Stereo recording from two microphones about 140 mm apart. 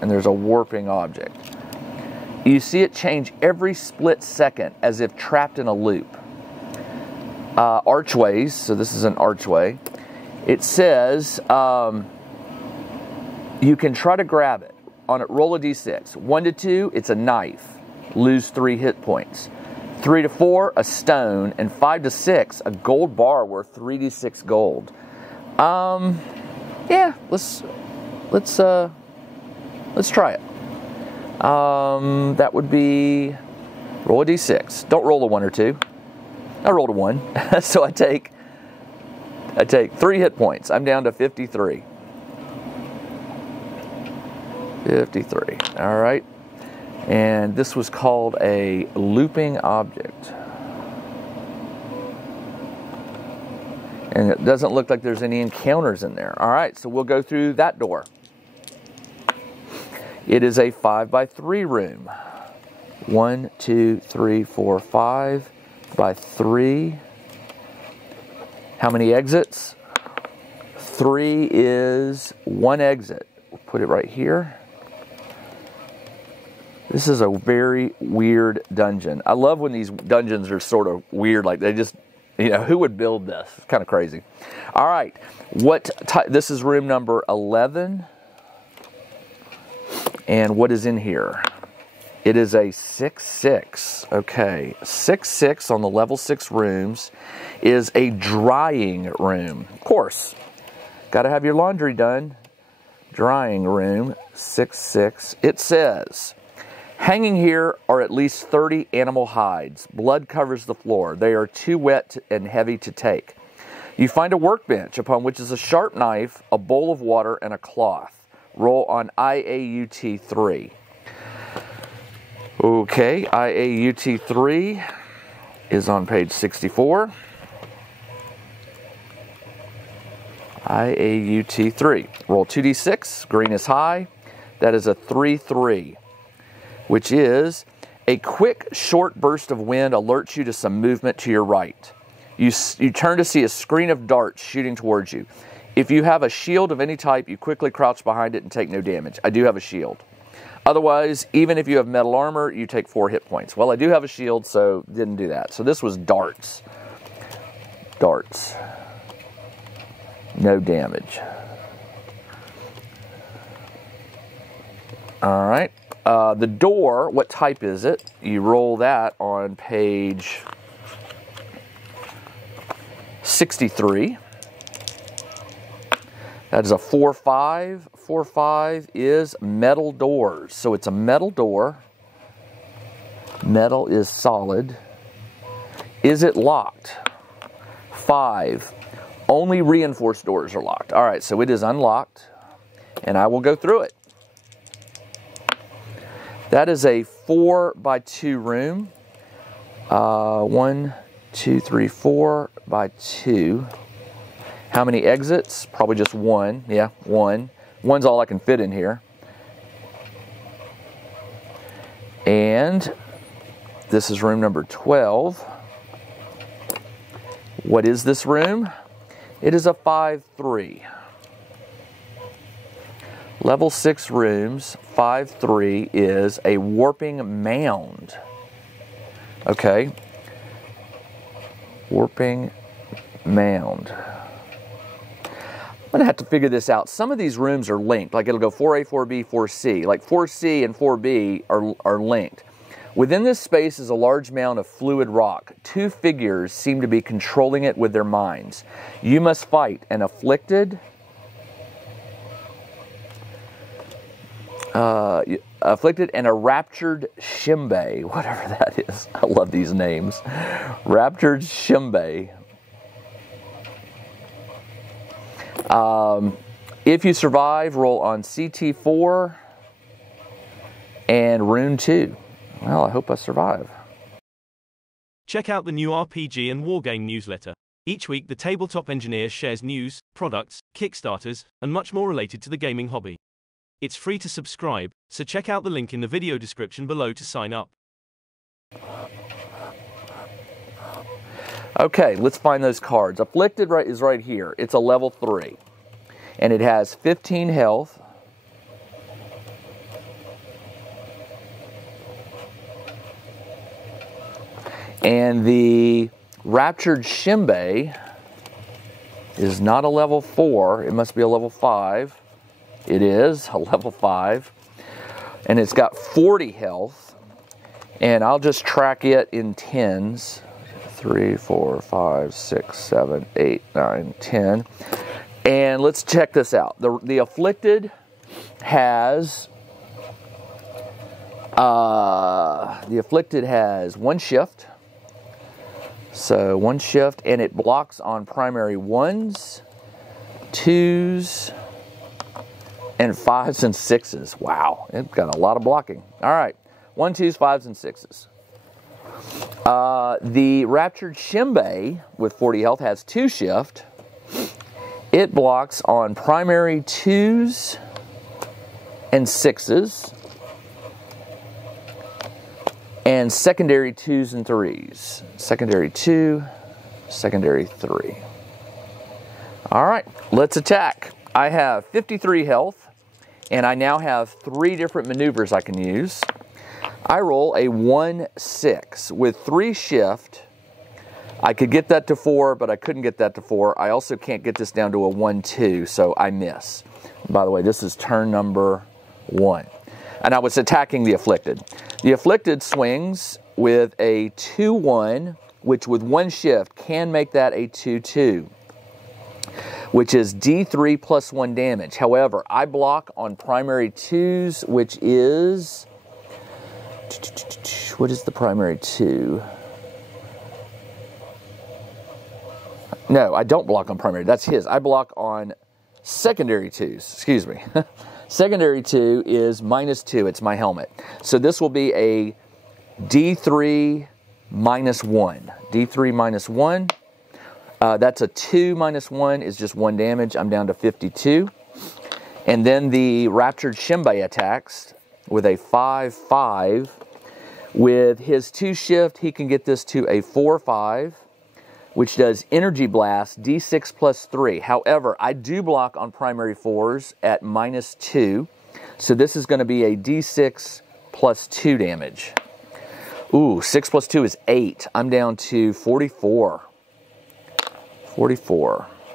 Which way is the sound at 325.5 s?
5° right (ahead or behind).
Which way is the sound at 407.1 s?
25° right (ahead or behind).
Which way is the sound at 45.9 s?
5° left (ahead or behind).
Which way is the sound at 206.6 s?
Centre (ahead or behind).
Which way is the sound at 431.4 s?
30° right (ahead or behind).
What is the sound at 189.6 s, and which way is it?
Speech, 20° left (ahead or behind).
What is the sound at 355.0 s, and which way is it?
Speech, 10° right (ahead or behind).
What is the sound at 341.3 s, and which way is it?
Speech, 20° left (ahead or behind).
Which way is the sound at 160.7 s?
10° left (ahead or behind).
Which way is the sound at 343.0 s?
5° right (ahead or behind).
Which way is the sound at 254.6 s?
Centre (ahead or behind).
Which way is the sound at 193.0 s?
10° left (ahead or behind).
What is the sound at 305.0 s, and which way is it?
Speech, 5° right (ahead or behind).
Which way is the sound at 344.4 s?
5° right (ahead or behind).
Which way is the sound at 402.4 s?
5° right (ahead or behind).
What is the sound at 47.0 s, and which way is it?
Speech, 10° left (ahead or behind).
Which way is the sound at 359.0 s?
Centre (ahead or behind).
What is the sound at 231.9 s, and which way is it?
Speech, 10° left (ahead or behind).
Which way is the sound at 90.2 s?
10° left (ahead or behind).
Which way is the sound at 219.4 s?
10° right (ahead or behind).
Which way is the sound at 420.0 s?
5° right (ahead or behind).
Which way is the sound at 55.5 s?
10° left (ahead or behind).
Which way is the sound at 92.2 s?
5° left (ahead or behind).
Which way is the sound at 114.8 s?
10° right (ahead or behind).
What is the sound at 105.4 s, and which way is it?
Speech, 5° right (ahead or behind).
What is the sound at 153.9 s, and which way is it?
Speech, centre (ahead or behind).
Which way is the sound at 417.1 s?
5° right (ahead or behind).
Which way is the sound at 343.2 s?
10° left (ahead or behind).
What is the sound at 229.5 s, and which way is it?
Speech, centre (ahead or behind).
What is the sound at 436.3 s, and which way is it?
Speech, 5° left (ahead or behind).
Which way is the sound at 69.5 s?
10° left (ahead or behind).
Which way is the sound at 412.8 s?
15° right (ahead or behind).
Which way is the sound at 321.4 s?
5° left (ahead or behind).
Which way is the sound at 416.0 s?
15° right (ahead or behind).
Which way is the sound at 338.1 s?
Centre (ahead or behind).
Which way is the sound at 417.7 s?
25° right (ahead or behind).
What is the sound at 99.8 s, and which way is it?
Speech, 15° left (ahead or behind).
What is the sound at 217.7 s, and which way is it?
Speech, centre (ahead or behind).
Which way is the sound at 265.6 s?
Centre (ahead or behind).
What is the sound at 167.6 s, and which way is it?
Speech, 10° right (ahead or behind).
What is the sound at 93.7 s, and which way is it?
Speech, 10° right (ahead or behind).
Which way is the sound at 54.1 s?
10° left (ahead or behind).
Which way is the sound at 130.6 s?
10° right (ahead or behind).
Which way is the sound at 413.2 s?
15° right (ahead or behind).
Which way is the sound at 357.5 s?
20° left (ahead or behind).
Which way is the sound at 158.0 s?
15° left (ahead or behind).